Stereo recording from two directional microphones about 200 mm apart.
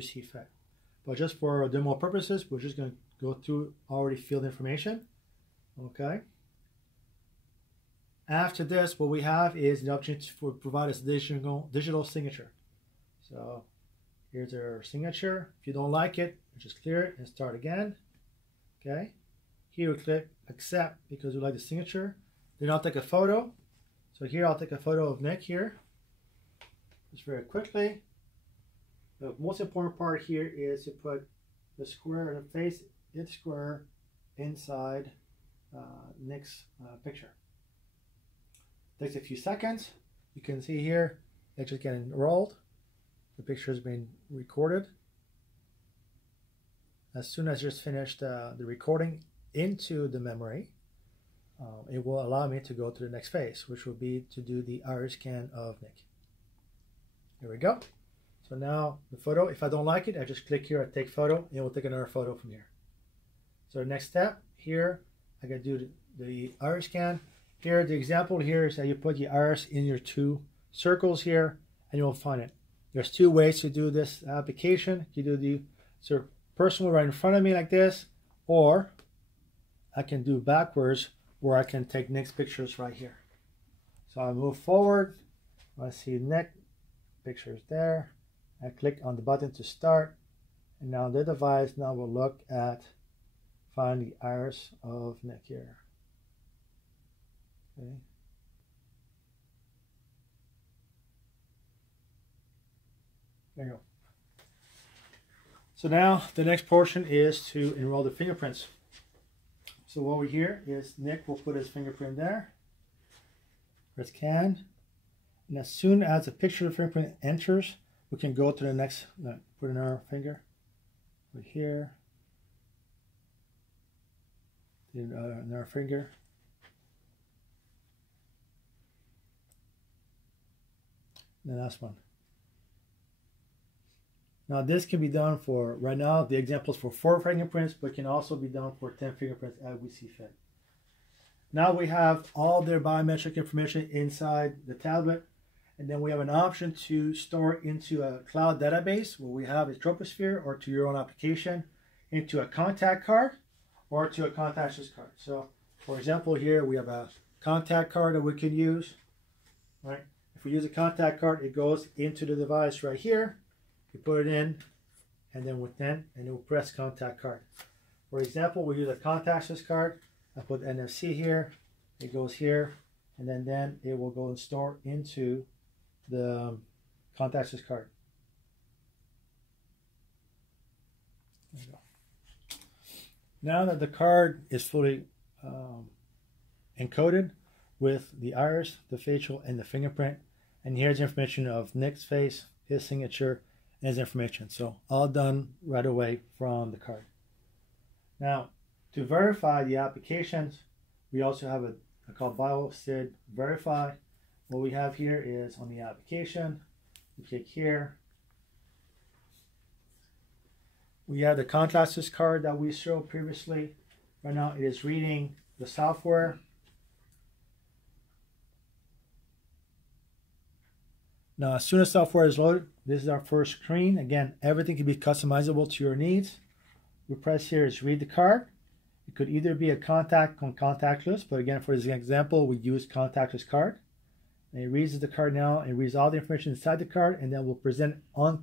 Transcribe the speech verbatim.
C-F E T. But just for demo purposes, we're just going to go through already filled information. Okay. After this, what we have is the option to provide a digital, digital signature. So here's our signature. If you don't like it, just clear it and start again. Okay. Here we click accept because we like the signature. Then I'll take a photo. So here I'll take a photo of Nick here. Just very quickly. The most important part here is to put the square and the face, it square inside uh, Nick's uh, picture. Takes a few seconds. You can see here it's just getting rolled. The picture has been recorded. As soon as it's finished uh, the recording into the memory, uh, it will allow me to go to the next phase, which will be to do the iris scan of Nick. Here we go. So now the photo, if I don't like it, I just click here at take photo, and it will take another photo from here. So the next step here, I can do the, the iris scan. Here, the example here is that you put the iris in your two circles here, and you'll find it. There's two ways to do this application. You do the so personal right in front of me like this, or I can do backwards where I can take Nick's pictures right here. So I move forward. I see Nick pictures there. I click on the button to start, and now the device now will look at find the iris of Nick here. Okay. There you go. So now the next portion is to enroll the fingerprints. So what we hear is Nick will put his fingerprint there. Press scan, and as soon as the picture of the fingerprint enters, we can go to the next, no, put in our finger, right here, in, uh, in our finger. And the last one. Now this can be done for, right now the example is for four fingerprints, but can also be done for ten fingerprints as we see fit. Now we have all their biometric information inside the tablet. And then we have an option to store into a cloud database where we have a Troposphere or to your own application, into a contact card or to a contactless card. So for example, here we have a contact card that we can use, right? If we use a contact card, it goes into the device right here. You put it in, and then with then, and it will press contact card. For example, we use a contactless card. I put N F C here, it goes here, and then, then it will go and store into the um, contactless card. There you go. Now that the card is fully um, encoded with the iris, the facial, and the fingerprint, and here's information of Nick's face, his signature, and his information. So all done right away from the card. Now, to verify the applications, we also have a, a called BioSID Verify. What we have here is on the application, you click here. We have the contactless card that we showed previously. Right now it is reading the software. Now as soon as software is loaded, this is our first screen. Again, everything can be customizable to your needs. We press here is read the card. It could either be a contact or contactless, but again, for this example, we use contactless card. And it reads the card now, and reads all the information inside the card, and then we'll present on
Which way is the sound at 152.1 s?
20° left (ahead or behind).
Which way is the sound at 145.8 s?
25° left (ahead or behind).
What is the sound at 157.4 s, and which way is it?
Speech, 25° left (ahead or behind).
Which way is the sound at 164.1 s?
25° left (ahead or behind).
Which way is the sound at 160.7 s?
25° left (ahead or behind).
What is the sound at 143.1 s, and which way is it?
Speech, 25° left (ahead or behind).